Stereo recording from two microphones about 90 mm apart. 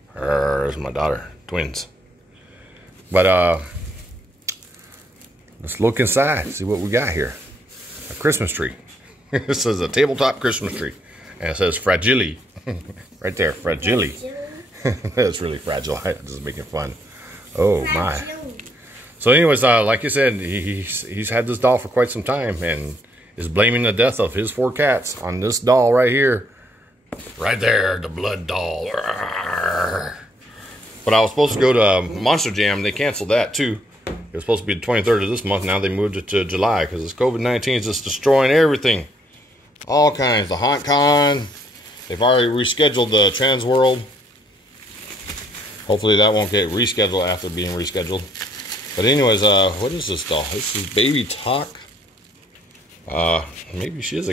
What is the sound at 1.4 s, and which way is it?
Speech, 5° right (ahead or behind).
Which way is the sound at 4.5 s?
35° right (ahead or behind).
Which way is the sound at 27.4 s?
5° right (ahead or behind).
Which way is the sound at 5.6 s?
25° right (ahead or behind).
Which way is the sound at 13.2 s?
30° right (ahead or behind).